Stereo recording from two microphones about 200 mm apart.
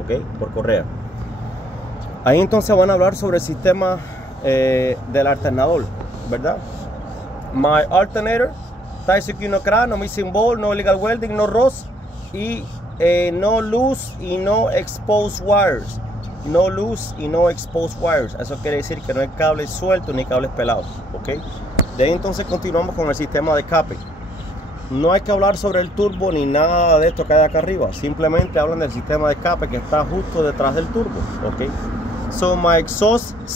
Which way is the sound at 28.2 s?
15° left (ahead or behind).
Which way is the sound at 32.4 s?
10° left (ahead or behind).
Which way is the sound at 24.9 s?
20° left (ahead or behind).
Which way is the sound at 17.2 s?
10° left (ahead or behind).